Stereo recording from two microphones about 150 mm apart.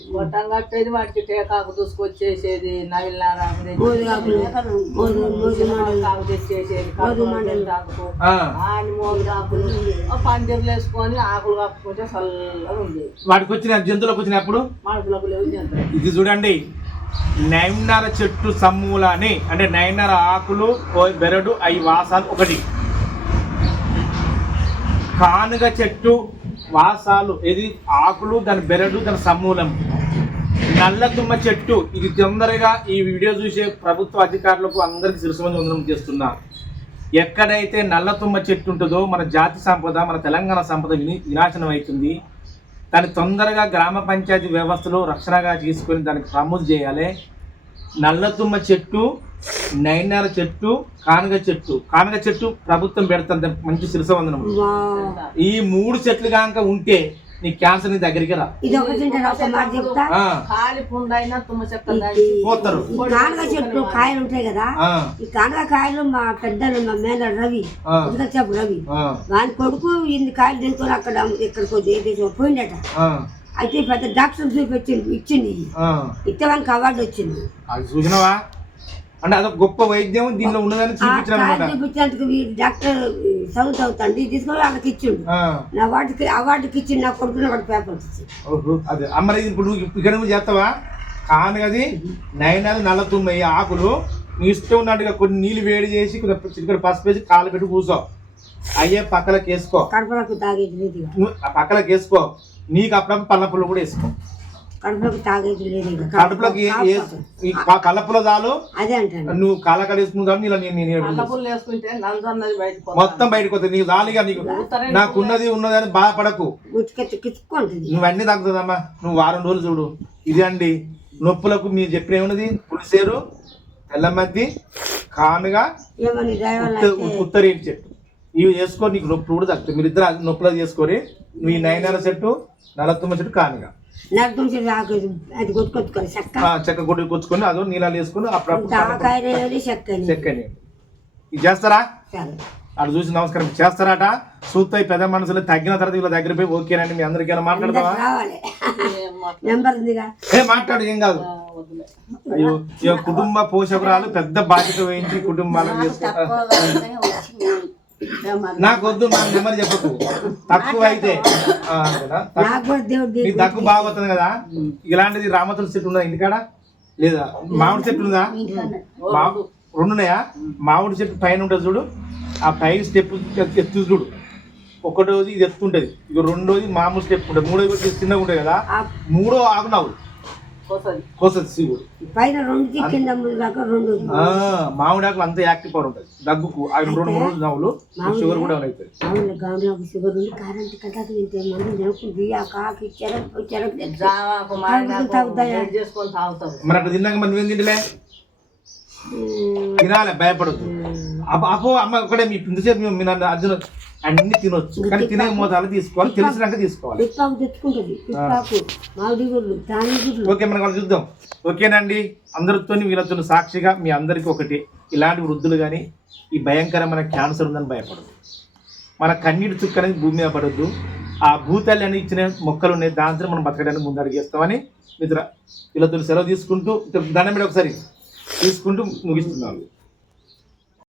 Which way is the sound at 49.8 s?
5° left (ahead or behind).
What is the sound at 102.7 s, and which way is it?
Speech, 5° left (ahead or behind).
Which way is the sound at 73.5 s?
Centre (ahead or behind).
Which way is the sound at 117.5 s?
5° right (ahead or behind).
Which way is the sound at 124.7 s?
10° right (ahead or behind).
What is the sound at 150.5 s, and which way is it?
A man's voice, 10° left (ahead or behind).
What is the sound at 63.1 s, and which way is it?
A woman's voice, centre (ahead or behind).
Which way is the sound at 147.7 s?
5° left (ahead or behind).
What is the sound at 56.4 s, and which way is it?
Speech, 10° left (ahead or behind).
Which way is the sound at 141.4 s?
15° left (ahead or behind).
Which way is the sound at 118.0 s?
15° left (ahead or behind).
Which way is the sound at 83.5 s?
Centre (ahead or behind).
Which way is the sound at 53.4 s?
15° left (ahead or behind).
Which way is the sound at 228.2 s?
5° right (ahead or behind).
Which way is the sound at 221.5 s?
10° left (ahead or behind).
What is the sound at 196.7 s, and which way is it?
A man's voice, 10° left (ahead or behind).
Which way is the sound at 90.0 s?
15° left (ahead or behind).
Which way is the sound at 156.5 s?
25° right (ahead or behind).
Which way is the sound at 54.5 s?
10° right (ahead or behind).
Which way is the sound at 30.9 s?
10° left (ahead or behind).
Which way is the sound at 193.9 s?
15° right (ahead or behind).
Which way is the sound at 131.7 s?
5° left (ahead or behind).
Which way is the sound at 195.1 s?
5° right (ahead or behind).